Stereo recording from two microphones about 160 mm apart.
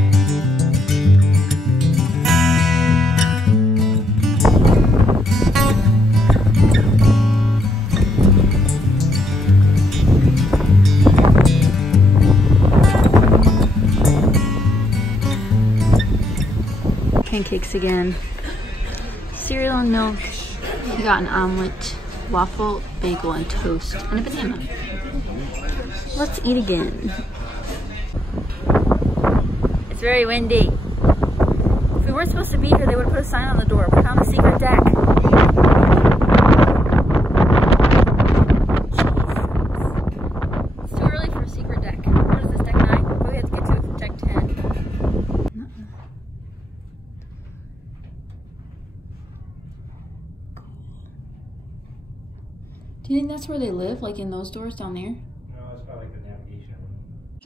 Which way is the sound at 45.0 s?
5° left (ahead or behind).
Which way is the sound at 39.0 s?
20° left (ahead or behind).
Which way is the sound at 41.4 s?
5° right (ahead or behind).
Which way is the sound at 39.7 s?
15° left (ahead or behind).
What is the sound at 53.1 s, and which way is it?
A woman's voice, 5° left (ahead or behind).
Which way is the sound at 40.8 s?
5° right (ahead or behind).